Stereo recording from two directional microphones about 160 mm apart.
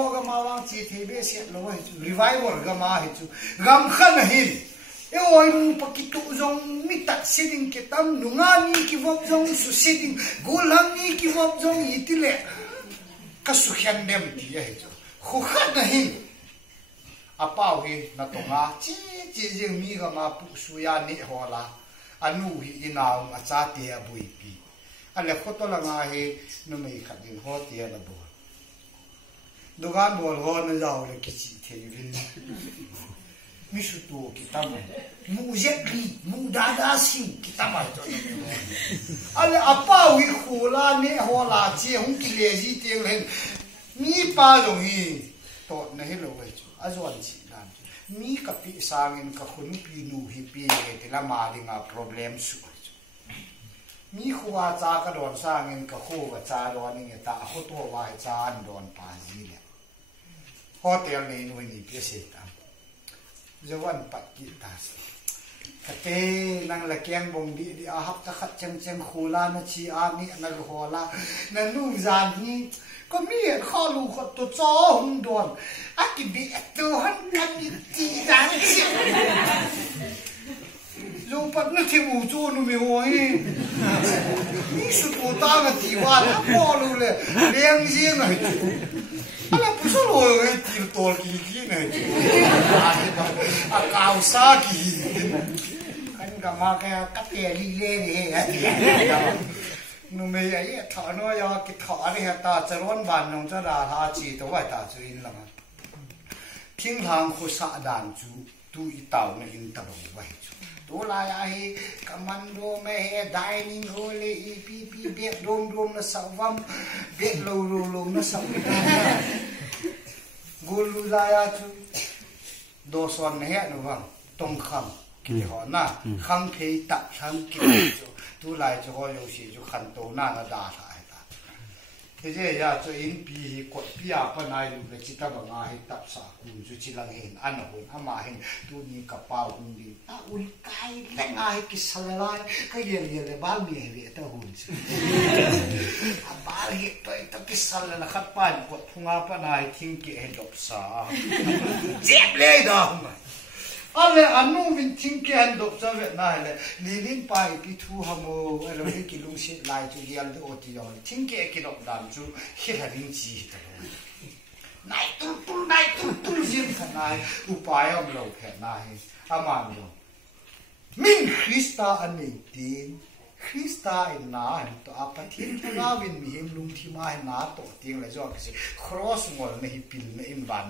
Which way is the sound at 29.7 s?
15° left (ahead or behind).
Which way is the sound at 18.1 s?
5° left (ahead or behind).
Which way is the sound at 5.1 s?
10° left (ahead or behind).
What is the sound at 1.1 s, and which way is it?
Speech, 15° left (ahead or behind).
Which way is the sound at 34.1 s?
Centre (ahead or behind).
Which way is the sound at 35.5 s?
15° left (ahead or behind).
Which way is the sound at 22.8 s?
15° left (ahead or behind).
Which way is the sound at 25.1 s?
20° left (ahead or behind).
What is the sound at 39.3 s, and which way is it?
A man's voice, 20° left (ahead or behind).